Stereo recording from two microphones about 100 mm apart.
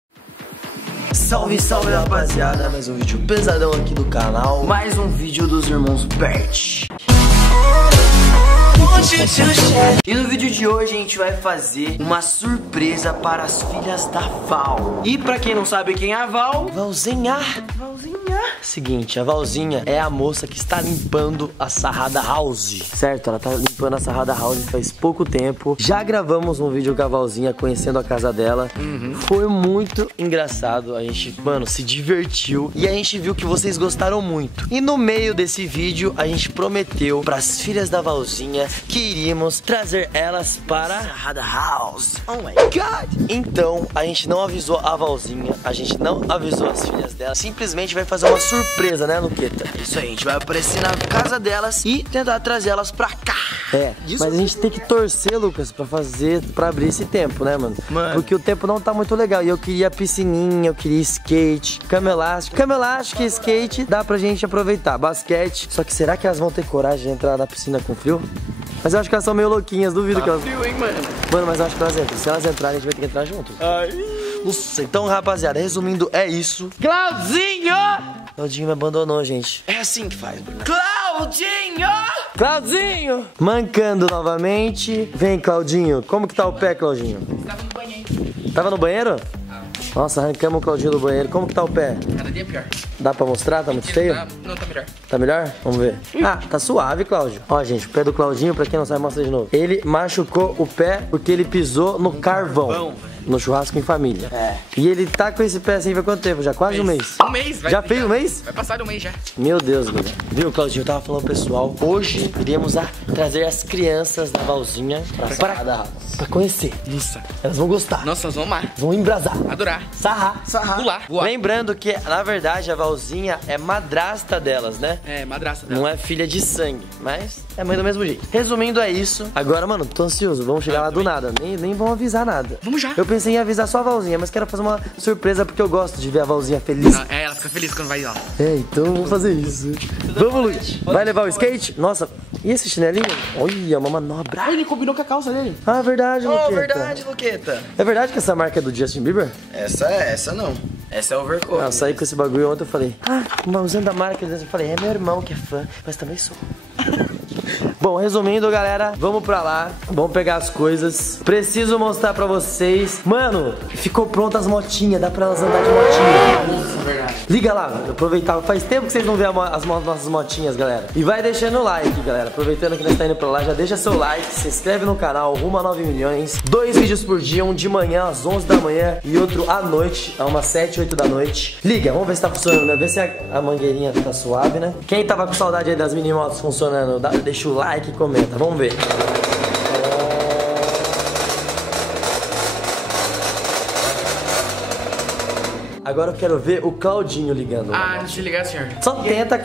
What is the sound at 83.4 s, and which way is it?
Speech, centre (ahead or behind).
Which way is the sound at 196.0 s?
5° left (ahead or behind).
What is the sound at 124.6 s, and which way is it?
Speech, 20° right (ahead or behind).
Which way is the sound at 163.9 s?
Centre (ahead or behind).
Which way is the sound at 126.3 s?
Centre (ahead or behind).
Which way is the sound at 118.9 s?
10° right (ahead or behind).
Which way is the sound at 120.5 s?
20° left (ahead or behind).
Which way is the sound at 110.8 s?
5° left (ahead or behind).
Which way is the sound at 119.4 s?
Centre (ahead or behind).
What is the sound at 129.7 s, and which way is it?
Speech, 40° left (ahead or behind).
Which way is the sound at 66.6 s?
Centre (ahead or behind).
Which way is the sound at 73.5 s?
15° left (ahead or behind).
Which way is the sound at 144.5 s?
50° left (ahead or behind).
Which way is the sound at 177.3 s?
Centre (ahead or behind).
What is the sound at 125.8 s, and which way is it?
Speech, 20° right (ahead or behind).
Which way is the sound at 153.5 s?
35° right (ahead or behind).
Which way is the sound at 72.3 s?
20° right (ahead or behind).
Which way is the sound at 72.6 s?
35° right (ahead or behind).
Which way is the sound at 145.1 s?
30° left (ahead or behind).